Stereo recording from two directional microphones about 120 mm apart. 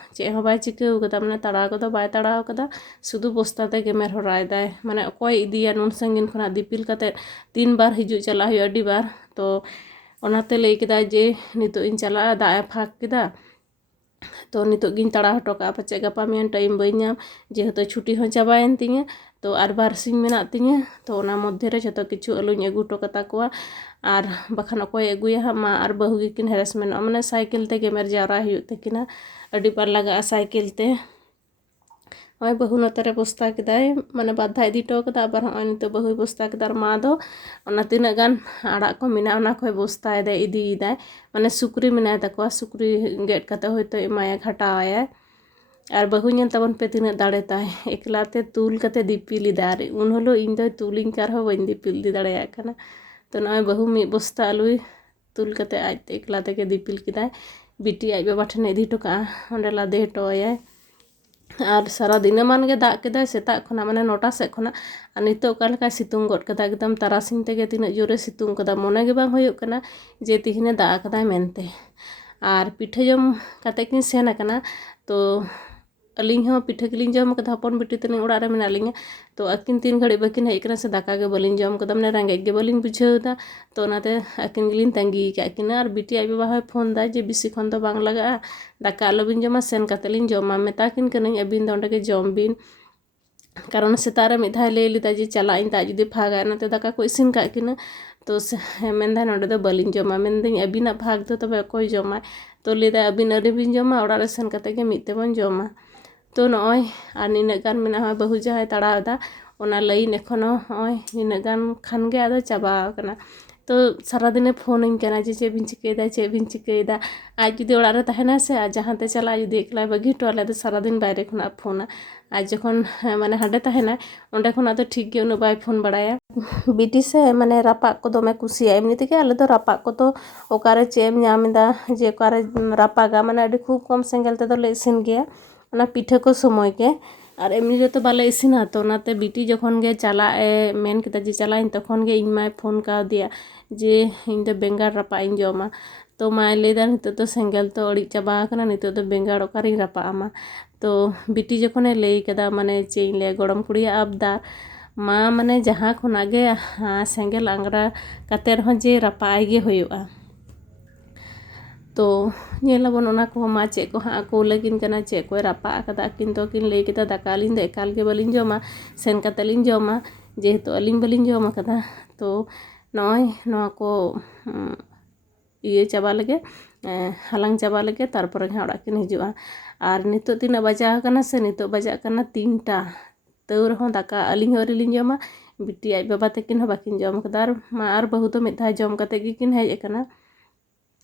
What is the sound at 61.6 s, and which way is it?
Speech, 35° left (ahead or behind).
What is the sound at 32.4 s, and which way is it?
A woman's voice, 35° left (ahead or behind).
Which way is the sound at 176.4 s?
20° left (ahead or behind).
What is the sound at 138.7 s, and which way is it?
A woman's voice, 30° left (ahead or behind).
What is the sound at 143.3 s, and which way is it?
A woman's voice, 40° left (ahead or behind).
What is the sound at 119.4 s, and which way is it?
A woman's voice, 35° left (ahead or behind).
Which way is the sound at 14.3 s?
35° left (ahead or behind).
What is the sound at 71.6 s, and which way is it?
Speech, 35° left (ahead or behind).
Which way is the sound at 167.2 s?
35° left (ahead or behind).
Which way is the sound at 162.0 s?
30° left (ahead or behind).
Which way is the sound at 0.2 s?
40° left (ahead or behind).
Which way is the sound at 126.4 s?
25° left (ahead or behind).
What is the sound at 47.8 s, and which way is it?
A woman's voice, 30° left (ahead or behind).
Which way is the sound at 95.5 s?
35° left (ahead or behind).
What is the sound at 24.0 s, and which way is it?
A woman's voice, 35° left (ahead or behind).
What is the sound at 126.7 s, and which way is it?
A woman's voice, 40° left (ahead or behind).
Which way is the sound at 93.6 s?
40° left (ahead or behind).